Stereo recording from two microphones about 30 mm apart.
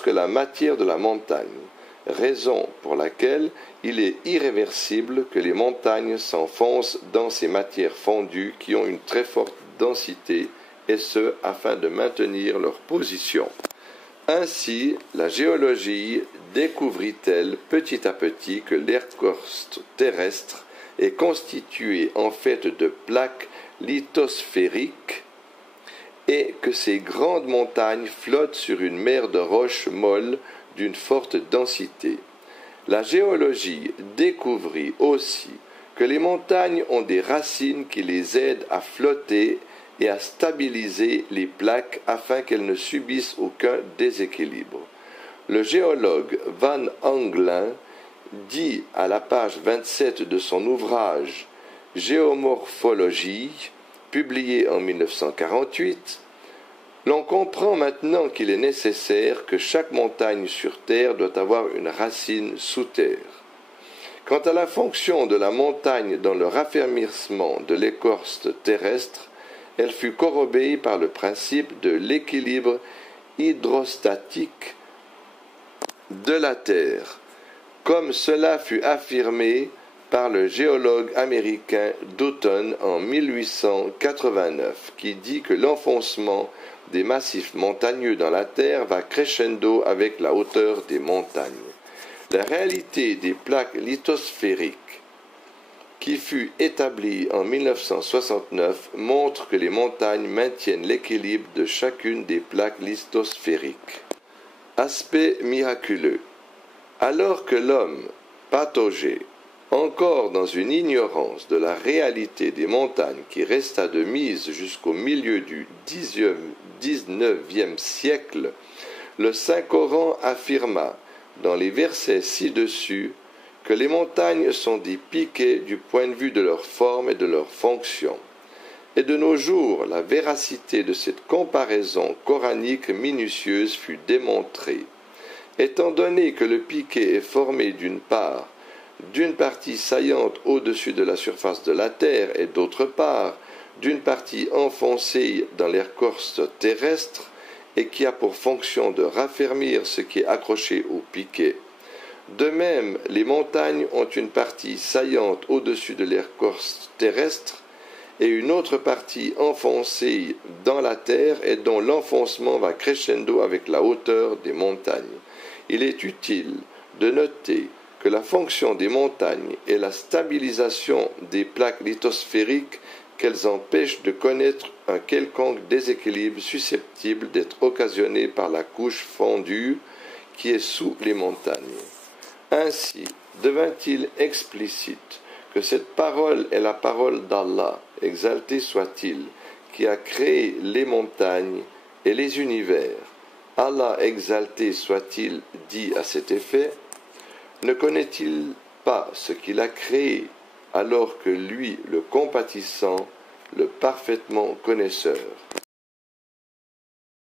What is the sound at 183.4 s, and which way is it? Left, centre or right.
Speech, right.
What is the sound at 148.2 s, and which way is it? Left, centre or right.
Speech, centre.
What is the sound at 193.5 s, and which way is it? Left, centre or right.
Speech, right.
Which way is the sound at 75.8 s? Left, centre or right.
Right.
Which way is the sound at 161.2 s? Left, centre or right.
Right.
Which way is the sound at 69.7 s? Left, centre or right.
Right.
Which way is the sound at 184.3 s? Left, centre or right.
Right.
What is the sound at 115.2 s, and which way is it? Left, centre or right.
Speech, right.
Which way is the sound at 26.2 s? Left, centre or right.
Right.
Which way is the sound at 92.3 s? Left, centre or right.
Centre.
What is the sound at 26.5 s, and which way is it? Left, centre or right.
Speech, centre.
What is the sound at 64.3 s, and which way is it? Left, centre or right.
A man's voice, right.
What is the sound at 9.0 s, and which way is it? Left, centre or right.
Speech, right.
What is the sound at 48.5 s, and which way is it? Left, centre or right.
Speech, right.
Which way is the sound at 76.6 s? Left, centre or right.
Right.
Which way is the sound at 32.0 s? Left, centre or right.
Centre.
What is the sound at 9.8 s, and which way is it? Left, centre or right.
Speech, right.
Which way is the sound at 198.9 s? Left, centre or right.
Right.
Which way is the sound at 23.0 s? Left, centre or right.
Right.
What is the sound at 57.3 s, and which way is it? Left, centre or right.
Speech, centre.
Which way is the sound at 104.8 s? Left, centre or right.
Centre.